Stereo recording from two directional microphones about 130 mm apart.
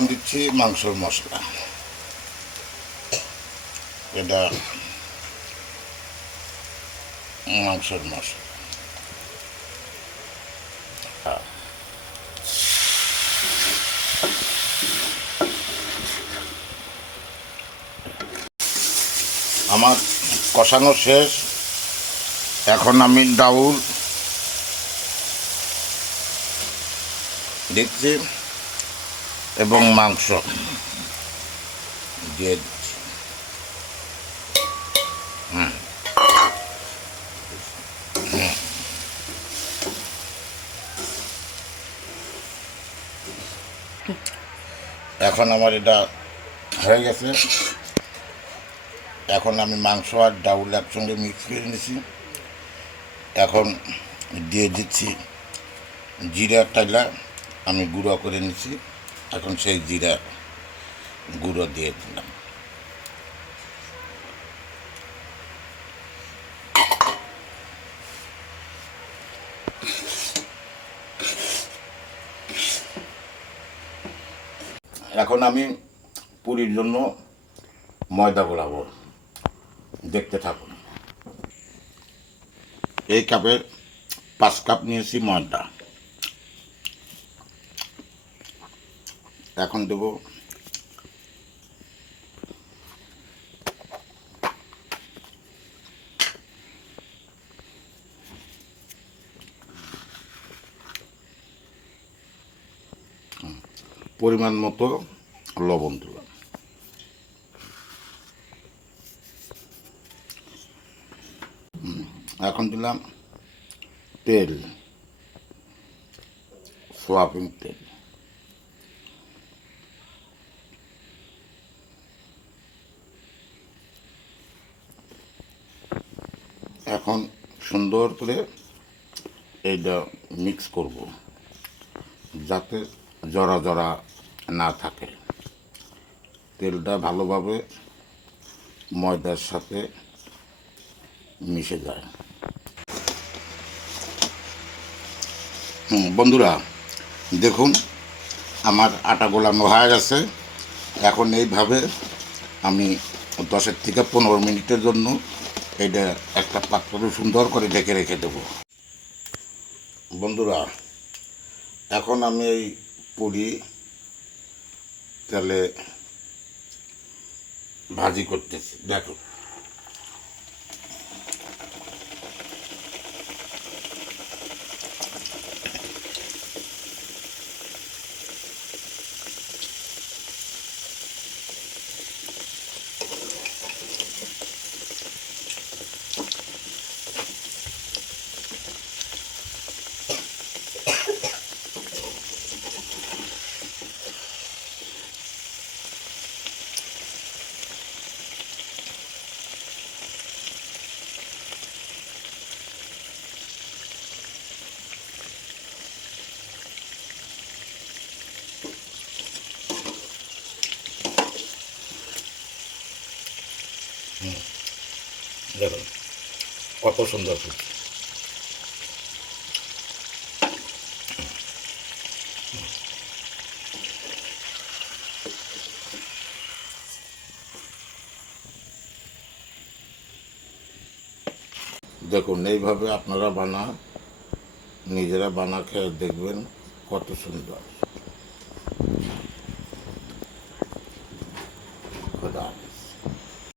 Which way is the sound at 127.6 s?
25° right (ahead or behind).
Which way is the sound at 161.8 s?
25° right (ahead or behind).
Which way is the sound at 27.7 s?
45° right (ahead or behind).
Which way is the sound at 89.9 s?
15° right (ahead or behind).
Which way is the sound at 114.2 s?
35° right (ahead or behind).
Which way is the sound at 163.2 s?
5° right (ahead or behind).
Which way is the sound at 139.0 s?
25° right (ahead or behind).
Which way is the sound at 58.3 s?
60° right (ahead or behind).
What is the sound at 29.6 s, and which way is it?
Speech, 40° right (ahead or behind).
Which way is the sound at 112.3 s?
30° right (ahead or behind).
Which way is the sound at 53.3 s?
90° right.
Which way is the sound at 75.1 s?
40° right (ahead or behind).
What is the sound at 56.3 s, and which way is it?
Speech, 85° right.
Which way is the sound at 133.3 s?
20° right (ahead or behind).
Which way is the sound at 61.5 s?
65° right (ahead or behind).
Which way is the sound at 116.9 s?
30° right (ahead or behind).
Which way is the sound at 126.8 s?
30° right (ahead or behind).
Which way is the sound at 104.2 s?
15° right (ahead or behind).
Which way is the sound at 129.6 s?
25° right (ahead or behind).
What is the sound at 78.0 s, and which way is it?
Speech, 40° right (ahead or behind).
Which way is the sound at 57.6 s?
75° right (ahead or behind).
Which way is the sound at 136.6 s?
20° right (ahead or behind).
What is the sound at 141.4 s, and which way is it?
Speech, 25° right (ahead or behind).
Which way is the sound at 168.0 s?
40° right (ahead or behind).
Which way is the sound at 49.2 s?
90° right.